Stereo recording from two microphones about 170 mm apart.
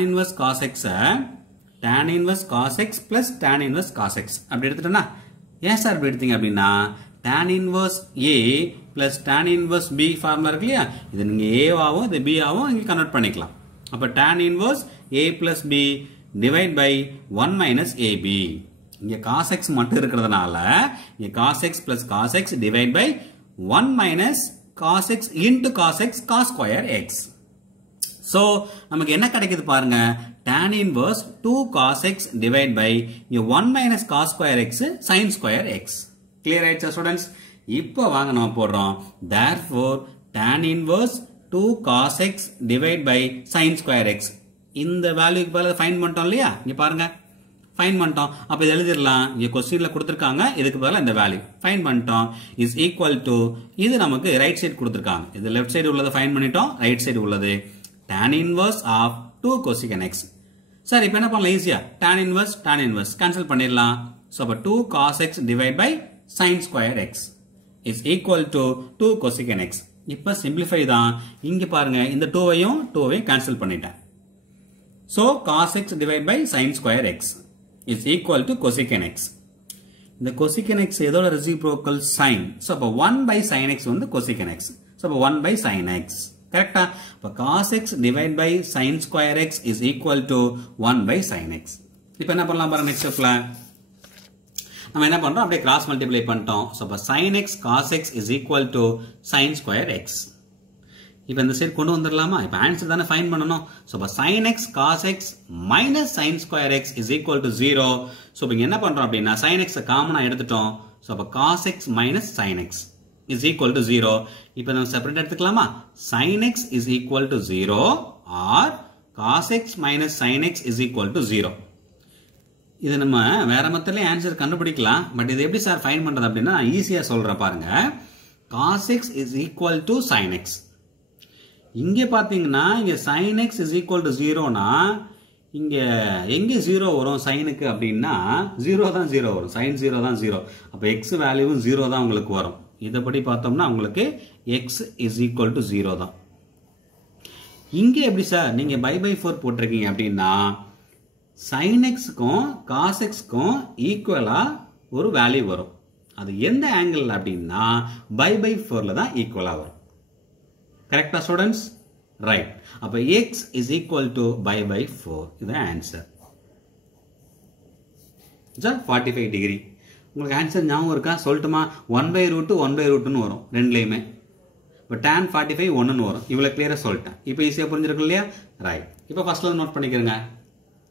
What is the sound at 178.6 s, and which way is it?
Speech, 30° right (ahead or behind).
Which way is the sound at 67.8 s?
40° right (ahead or behind).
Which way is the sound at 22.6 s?
40° right (ahead or behind).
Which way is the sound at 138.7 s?
20° right (ahead or behind).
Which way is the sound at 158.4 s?
25° right (ahead or behind).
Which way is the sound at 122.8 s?
35° right (ahead or behind).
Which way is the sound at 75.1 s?
35° right (ahead or behind).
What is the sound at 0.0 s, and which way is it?
Speech, 35° right (ahead or behind).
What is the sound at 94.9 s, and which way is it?
Speech, 35° right (ahead or behind).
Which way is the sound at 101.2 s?
35° right (ahead or behind).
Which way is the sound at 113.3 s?
35° right (ahead or behind).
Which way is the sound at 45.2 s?
40° right (ahead or behind).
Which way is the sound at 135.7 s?
30° right (ahead or behind).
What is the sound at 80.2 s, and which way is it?
Speech, 35° right (ahead or behind).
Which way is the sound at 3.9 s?
30° right (ahead or behind).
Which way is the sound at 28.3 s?
35° right (ahead or behind).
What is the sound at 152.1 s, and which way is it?
A man's voice, 25° right (ahead or behind).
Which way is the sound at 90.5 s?
25° right (ahead or behind).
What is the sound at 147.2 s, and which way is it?
A man's voice, 40° right (ahead or behind).